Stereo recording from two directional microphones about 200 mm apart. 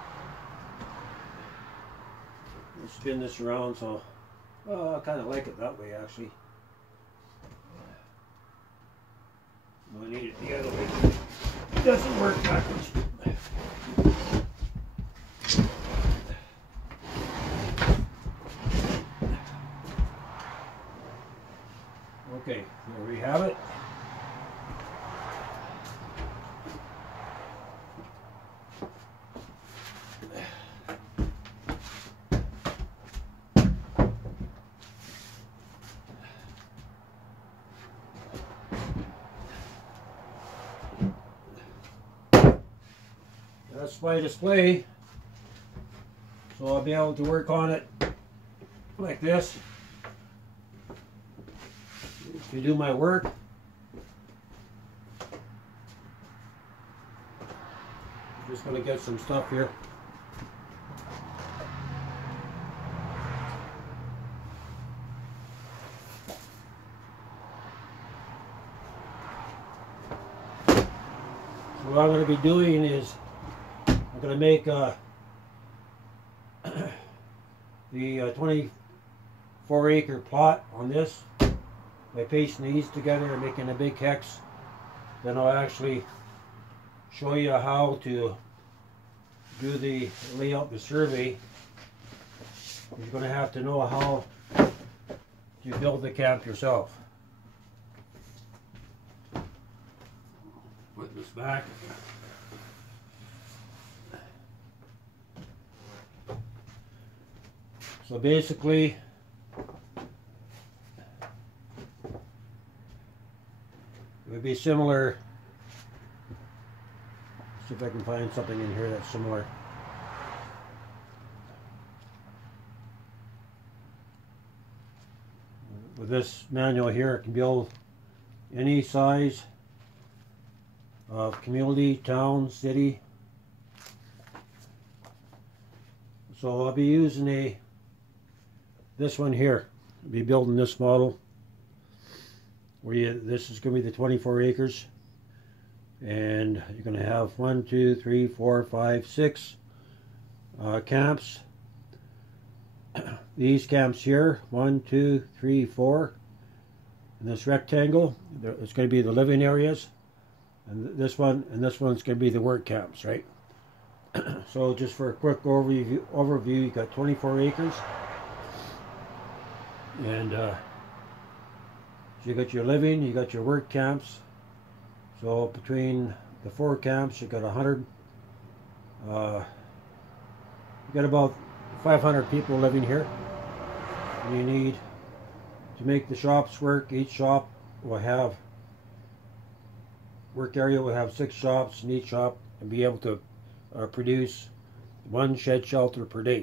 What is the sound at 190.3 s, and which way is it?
Speech, 15° right (ahead or behind).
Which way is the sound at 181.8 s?
20° right (ahead or behind).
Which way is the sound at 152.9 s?
20° right (ahead or behind).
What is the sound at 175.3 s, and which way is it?
Speech, 15° right (ahead or behind).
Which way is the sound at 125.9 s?
15° right (ahead or behind).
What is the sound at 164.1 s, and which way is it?
Speech, 15° right (ahead or behind).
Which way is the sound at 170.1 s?
20° right (ahead or behind).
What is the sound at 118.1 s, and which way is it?
Speech, 15° right (ahead or behind).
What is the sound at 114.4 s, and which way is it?
Speech, 5° right (ahead or behind).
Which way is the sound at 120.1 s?
Centre (ahead or behind).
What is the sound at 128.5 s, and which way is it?
Speech, 10° right (ahead or behind).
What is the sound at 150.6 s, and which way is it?
Speech, 25° right (ahead or behind).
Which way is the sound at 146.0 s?
25° right (ahead or behind).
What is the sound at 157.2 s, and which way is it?
Speech, 20° right (ahead or behind).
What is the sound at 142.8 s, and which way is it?
Speech, 25° right (ahead or behind).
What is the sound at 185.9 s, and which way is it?
Speech, 15° right (ahead or behind).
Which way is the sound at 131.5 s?
10° right (ahead or behind).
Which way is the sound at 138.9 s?
15° right (ahead or behind).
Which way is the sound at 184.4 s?
15° right (ahead or behind).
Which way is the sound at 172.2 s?
15° right (ahead or behind).